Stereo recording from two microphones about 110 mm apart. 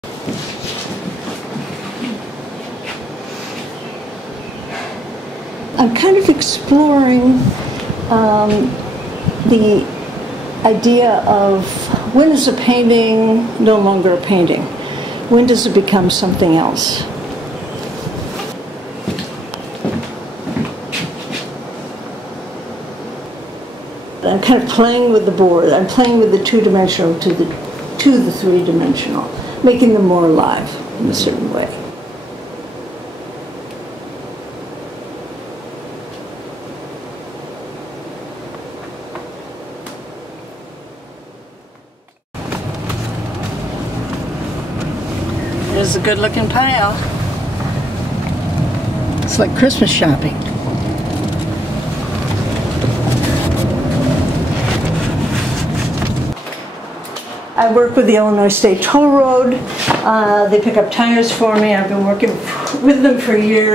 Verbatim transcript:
I'm kind of exploring um, the idea of when is a painting no longer a painting? When does it become something else? I'm kind of playing with the board. I'm playing with the two-dimensional to the to the three-dimensional, making them more alive in a certain way. It's a good-looking pile. It's like Christmas shopping. I work with the Illinois State Toll Road. Uh, they pick up tires for me. I've been working with them for years.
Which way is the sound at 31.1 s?
40° right (ahead or behind).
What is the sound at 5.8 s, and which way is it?
A woman's voice, 40° right (ahead or behind).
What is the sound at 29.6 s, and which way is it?
A woman's voice, 45° right (ahead or behind).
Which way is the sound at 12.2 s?
45° right (ahead or behind).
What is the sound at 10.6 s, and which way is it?
A woman's voice, 40° right (ahead or behind).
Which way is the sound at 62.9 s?
5° right (ahead or behind).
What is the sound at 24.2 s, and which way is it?
Speech, 40° right (ahead or behind).